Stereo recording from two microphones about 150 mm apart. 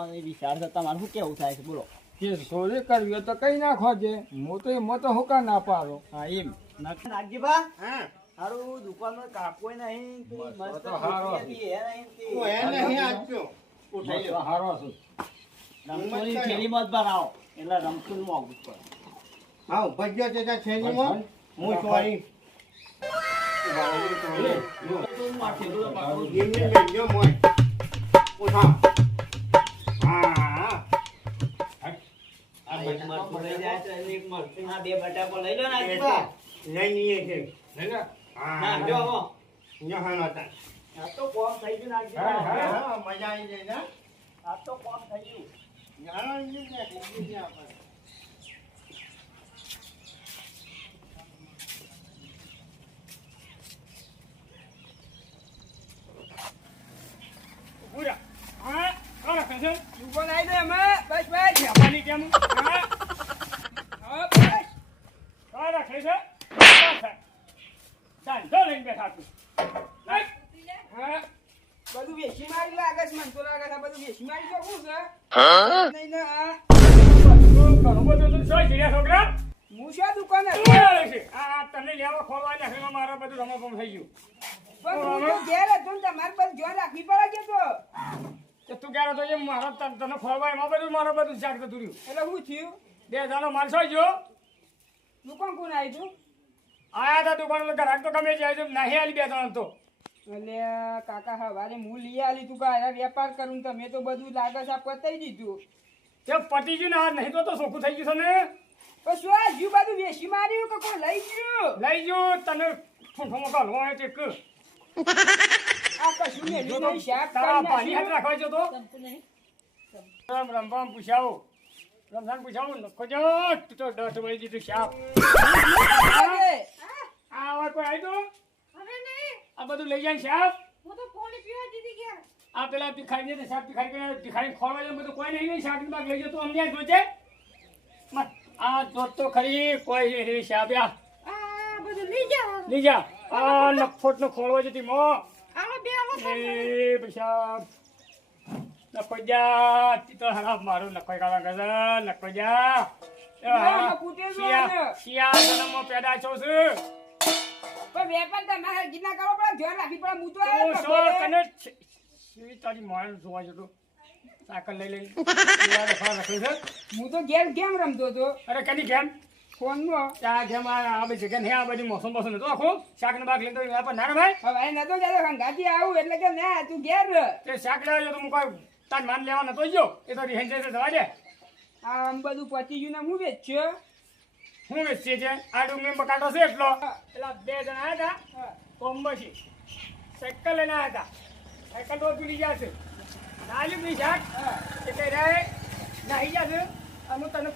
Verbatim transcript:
વિચાર છે તમારે શું કેવું થાય છે બોલો? કે સોરી કરવી હોય તો કઈ નાખો છે, હું તો એમાં તો હોકા ના પાડો. હા એમ નાગજીભા. હા હારું દુકાનમાં કાકો નહીં મસ્ત હારો હારો છું. રમકુની થેલીમાં જ ભરાવો એટલે રમકુન મોંઘું પડે. હા ભજ્યો છે થેલીમાં હું સોરી બે બટાકો લઈ લો ને લઈ છે હા જો યહાનો હતા આ તો કોમ થઈ ગયું નાખી. હા હા મજા આવી જાય ને આ તો કોમ થઈ ગયું યારો ને ને કીધી આપણે પૂરા. હા કોણ છે ઉભો લાઈ દે અમે બસ બસ જાપાની કેમ. હા હા બસ કોણ છે છે ચાંદો લઈને બેઠા છું. હા બધું વેચી મારી લાગે છે, મને તો લાગે છે બધું વેચી મારી શકું છે. નહીં ને આ ઘણું બધું તું શું જીર્યા છોકરા? હું શું દુકાન છે આ તને લેવા ખોલવા નાખીને મારા બધું રમકમ થઈ ગયું. પણ હું તો ઘેર હતો ને તમારે બધું જોર રાખવી પડે છે. તો તું ક્યારે તો એમ મારા તને ખોલવા એમાં બધું મારા બધું શાક થતું રહ્યું. એટલે શું થયું? બે હજારનો માલ છો જો દુકાન કોણ આવી તું? આયા હતા દુકાન ગ્રાહક તો ગમે જાય છે નહીં આલી બે ત્રણ તો. એટલે કાકા હવારે હું લઈ આલી તું કા વેપાર કરું તમે તો બધું લાગે છે પતાઈ દીધું. તે પતી ગયું ને આ નહીં તો તો સોખું થઈ ગયું છે ને. તો શું આ જીવ બધું વેચી માર્યું કે કોઈ લઈ ગયું? લઈ ગયું તને ઠૂંઠો કાઢવો હોય તે કે આ કશું ને નહીં શાક તારા પાણી હાથ રાખવા જો તો રામ રામ રામ પૂછાવો રમઝાન પૂછાવો નખો જો તું તો દસ વળી દીધું શાક. આ વાત કોઈ આવી તો હવે નહીં આ બધું લઈ જાય સાહેબ. હું તો પાણી પીવા દીધી કે આ પેલા ભિખારી ને સાહેબ ભિખારી કે ભિખારી ખોરવા જાય બધું કોઈ નહીં શાક ની બાગ લઈ જતો અમને જોજે આ જોત તો ખરી કોઈ નહીં સાહેબ. આ બધું લઈ જા લઈ જા આ નફોટ નો ખોરવા જતી મો આલો બે આલો એ પૈસા નખો જા તો હરાબ મારું નખો કાળા ગજા નખો જા શિયા શિયા જન્મમાં પેદા છો છું. પણ વેપાર તમારે ગીના કરો પણ ધ્યાન રાખી પડે. હું તો સો કને સીવી તારી મોણ જોવા જતો સાકલ લઈ લઈ હું તો ગેમ ગેમ રમતો હતો. અરે કની ગેમ? ફોનમાં આ ગેમ આ બધી જગ્યા નહીં આ બધી મોસમ મોસમ નતો આખું શાક ને બાગ લઈને તો વેપાર ના ભાઈ હવે નતો જતો ગાંધી આવું એટલે કે ના તું ઘેર તે શાક લેવા તો હું કોઈ તાર માન લેવા નતો ગયો એ તો રિહેન જાય જવા દે. આમ બધું પતી ગયું ને હું વેચ્યો હું વેચીએ છે આ ડુંગળી બકાટો છે એટલો. પેલા બે જણા આવ્યા હતા કોમ્બસી સાયકલ લઈને આવ્યા હતા સાયકલ તો ભૂલી ગયા છે નાલી બી શાક એટલે રે નાહી જશે અને તને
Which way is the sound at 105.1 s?
10° left (ahead or behind).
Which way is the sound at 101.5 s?
45° left (ahead or behind).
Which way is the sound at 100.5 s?
15° left (ahead or behind).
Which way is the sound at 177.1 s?
5° left (ahead or behind).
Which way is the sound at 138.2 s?
5° left (ahead or behind).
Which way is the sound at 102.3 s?
10° left (ahead or behind).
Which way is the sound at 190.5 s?
10° left (ahead or behind).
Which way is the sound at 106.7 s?
20° left (ahead or behind).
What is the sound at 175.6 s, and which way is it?
A woman's voice, 50° left (ahead or behind).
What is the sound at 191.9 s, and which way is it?
Speech, 30° left (ahead or behind).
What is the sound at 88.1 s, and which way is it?
Roaring cats, 5° left (ahead or behind).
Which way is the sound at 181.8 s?
30° left (ahead or behind).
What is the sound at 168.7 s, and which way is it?
Speech, 5° left (ahead or behind).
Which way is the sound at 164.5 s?
5° left (ahead or behind).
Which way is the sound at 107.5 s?
5° left (ahead or behind).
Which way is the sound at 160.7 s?
10° left (ahead or behind).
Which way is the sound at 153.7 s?
15° left (ahead or behind).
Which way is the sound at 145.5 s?
15° left (ahead or behind).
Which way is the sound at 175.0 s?
50° left (ahead or behind).